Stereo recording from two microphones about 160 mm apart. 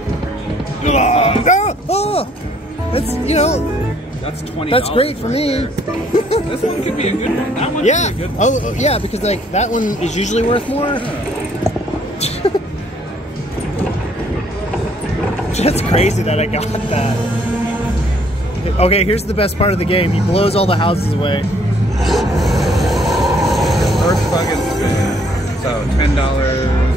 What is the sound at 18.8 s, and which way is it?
Speech, 40° left (ahead or behind).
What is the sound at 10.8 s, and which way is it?
Speech, 30° left (ahead or behind).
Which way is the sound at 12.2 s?
40° left (ahead or behind).